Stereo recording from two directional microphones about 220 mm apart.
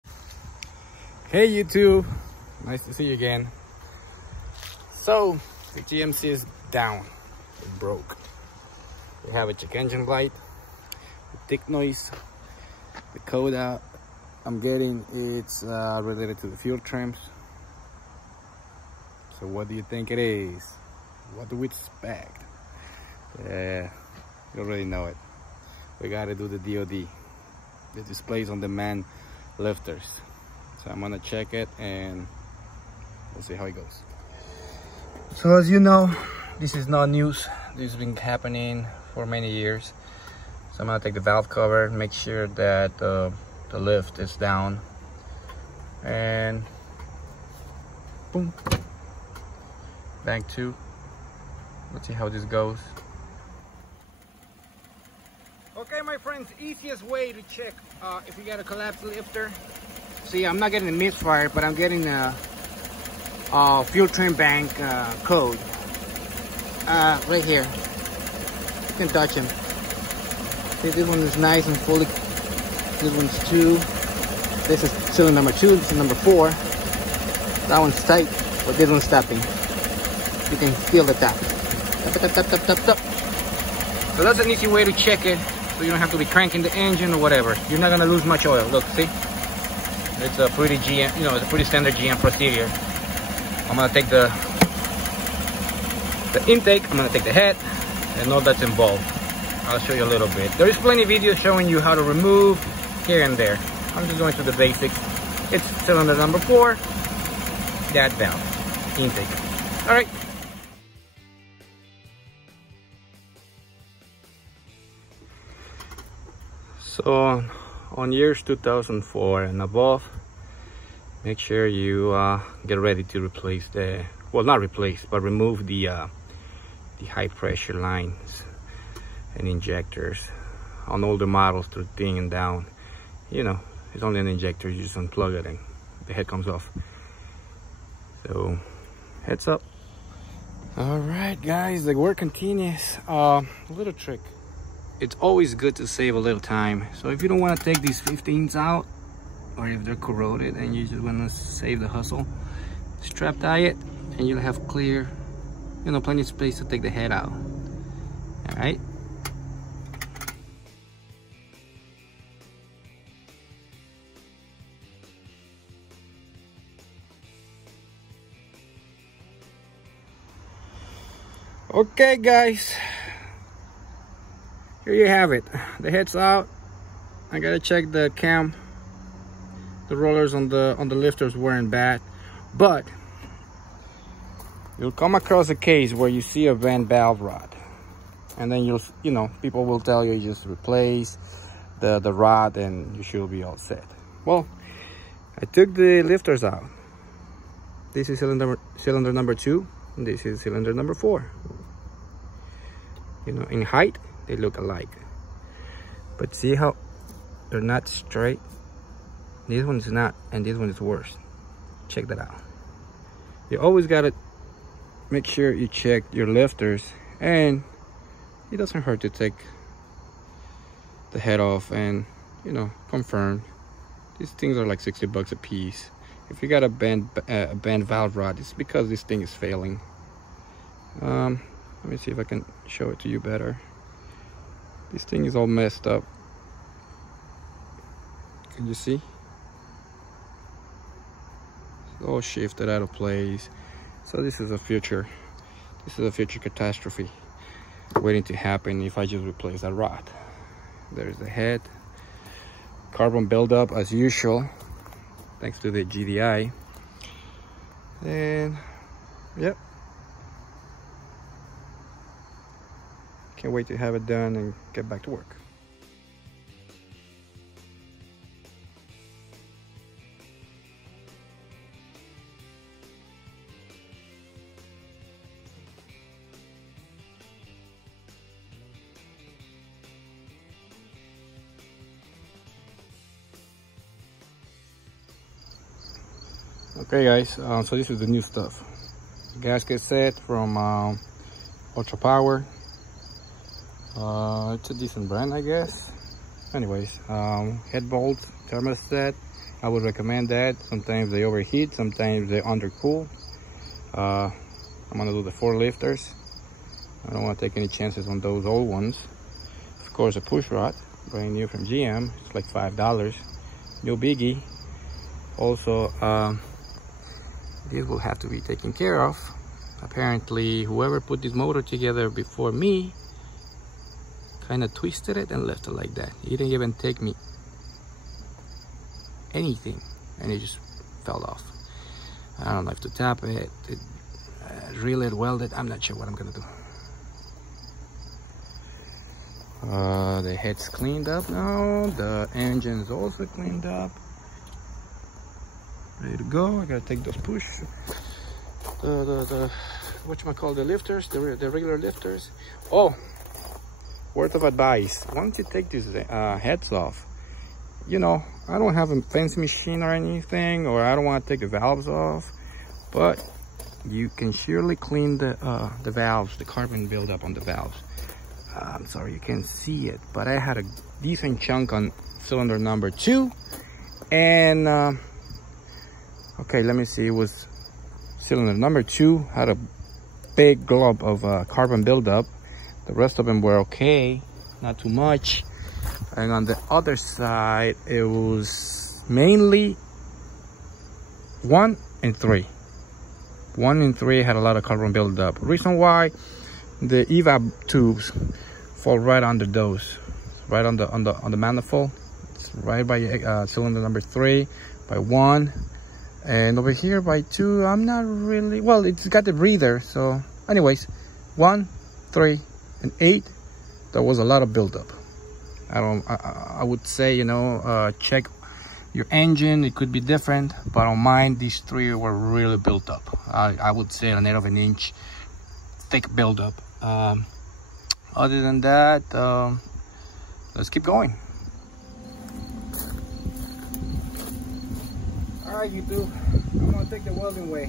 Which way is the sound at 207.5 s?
5° left (ahead or behind).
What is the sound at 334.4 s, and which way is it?
Speech, 20° left (ahead or behind).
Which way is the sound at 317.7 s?
10° left (ahead or behind).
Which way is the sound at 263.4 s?
5° left (ahead or behind).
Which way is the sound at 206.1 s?
10° left (ahead or behind).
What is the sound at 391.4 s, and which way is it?
Speech, 10° left (ahead or behind).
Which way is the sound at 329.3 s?
20° left (ahead or behind).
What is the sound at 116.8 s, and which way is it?
Speech, 5° left (ahead or behind).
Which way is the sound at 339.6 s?
15° left (ahead or behind).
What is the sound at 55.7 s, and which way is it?
Speech, 10° left (ahead or behind).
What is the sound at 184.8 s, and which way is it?
Speech, 10° left (ahead or behind).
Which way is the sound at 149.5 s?
5° right (ahead or behind).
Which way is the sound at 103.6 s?
Centre (ahead or behind).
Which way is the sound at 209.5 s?
10° left (ahead or behind).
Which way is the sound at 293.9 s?
20° left (ahead or behind).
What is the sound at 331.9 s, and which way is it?
Cricket, 20° left (ahead or behind).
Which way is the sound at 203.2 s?
5° left (ahead or behind).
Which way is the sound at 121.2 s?
10° left (ahead or behind).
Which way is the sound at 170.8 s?
Centre (ahead or behind).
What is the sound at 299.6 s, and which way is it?
Cricket, 10° left (ahead or behind).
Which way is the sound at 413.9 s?
15° left (ahead or behind).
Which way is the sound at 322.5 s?
25° left (ahead or behind).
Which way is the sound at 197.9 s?
10° left (ahead or behind).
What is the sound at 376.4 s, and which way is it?
Speech, 10° left (ahead or behind).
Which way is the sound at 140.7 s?
5° right (ahead or behind).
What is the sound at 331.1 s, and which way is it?
Speech, 20° left (ahead or behind).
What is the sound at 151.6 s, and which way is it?
Speech, 5° right (ahead or behind).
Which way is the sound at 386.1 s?
15° left (ahead or behind).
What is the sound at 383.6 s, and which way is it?
Cricket, centre (ahead or behind).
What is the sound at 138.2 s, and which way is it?
Speech, 10° left (ahead or behind).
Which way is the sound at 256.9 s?
5° left (ahead or behind).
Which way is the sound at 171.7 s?
5° left (ahead or behind).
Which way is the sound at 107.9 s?
10° left (ahead or behind).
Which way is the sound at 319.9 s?
15° left (ahead or behind).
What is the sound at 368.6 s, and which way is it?
Speech, 5° left (ahead or behind).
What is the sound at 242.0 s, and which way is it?
Speech, centre (ahead or behind).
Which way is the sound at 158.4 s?
Centre (ahead or behind).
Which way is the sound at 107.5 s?
Centre (ahead or behind).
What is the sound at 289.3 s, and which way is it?
Speech, 10° left (ahead or behind).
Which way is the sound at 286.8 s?
10° left (ahead or behind).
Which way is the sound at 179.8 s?
5° left (ahead or behind).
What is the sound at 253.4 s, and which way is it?
Speech, 10° left (ahead or behind).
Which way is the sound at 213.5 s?
5° left (ahead or behind).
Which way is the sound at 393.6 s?
10° left (ahead or behind).